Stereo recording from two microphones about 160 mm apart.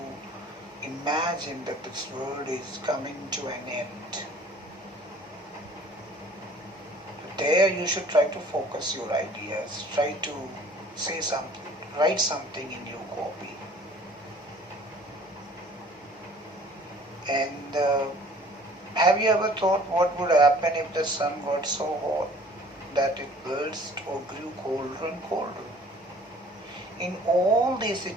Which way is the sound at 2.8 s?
25° right (ahead or behind).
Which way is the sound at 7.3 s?
25° right (ahead or behind).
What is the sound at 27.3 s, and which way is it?
A man's voice, 25° right (ahead or behind).